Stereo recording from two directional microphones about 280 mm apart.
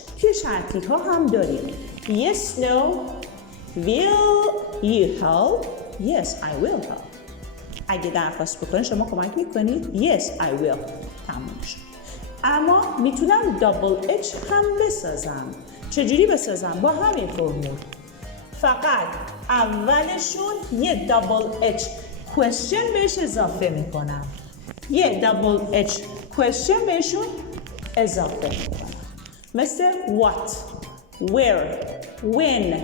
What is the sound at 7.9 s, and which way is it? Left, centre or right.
Speech, left.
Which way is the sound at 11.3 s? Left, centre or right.
Left.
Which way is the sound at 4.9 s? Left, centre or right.
Left.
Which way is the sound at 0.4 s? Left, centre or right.
Left.